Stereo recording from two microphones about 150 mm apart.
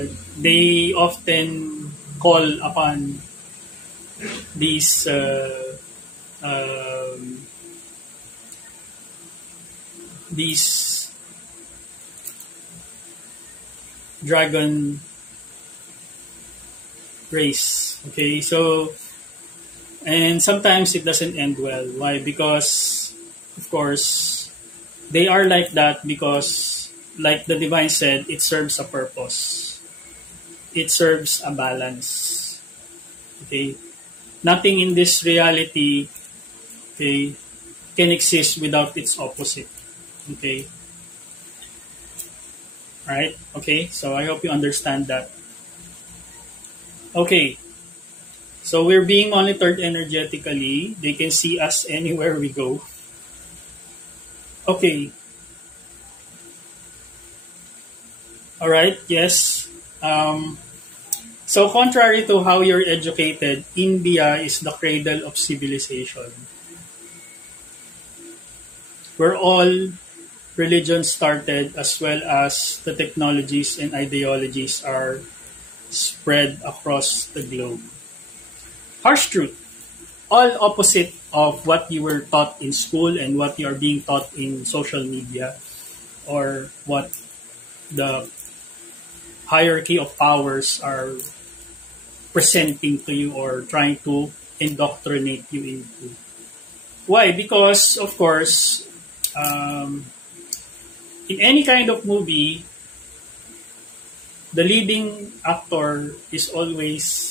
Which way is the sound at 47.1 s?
15° left (ahead or behind).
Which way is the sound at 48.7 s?
10° left (ahead or behind).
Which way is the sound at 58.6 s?
15° left (ahead or behind).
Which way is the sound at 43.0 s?
10° left (ahead or behind).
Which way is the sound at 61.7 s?
20° left (ahead or behind).